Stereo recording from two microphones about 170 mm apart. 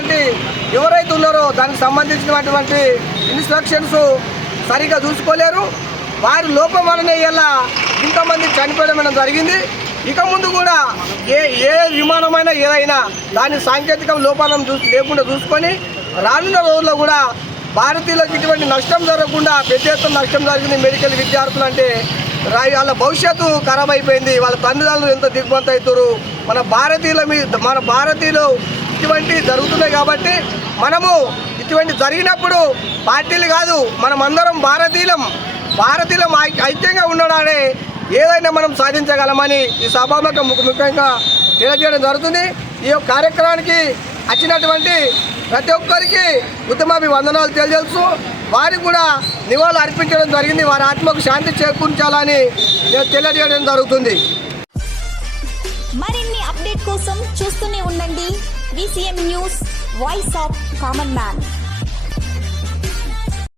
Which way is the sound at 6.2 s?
10° left (ahead or behind).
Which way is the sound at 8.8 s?
10° left (ahead or behind).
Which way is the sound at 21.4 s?
15° left (ahead or behind).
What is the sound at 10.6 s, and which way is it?
A man's voice, 15° left (ahead or behind).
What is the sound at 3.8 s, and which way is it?
A man's voice, 15° left (ahead or behind).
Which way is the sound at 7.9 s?
40° left (ahead or behind).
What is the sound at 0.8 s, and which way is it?
Speech, 15° left (ahead or behind).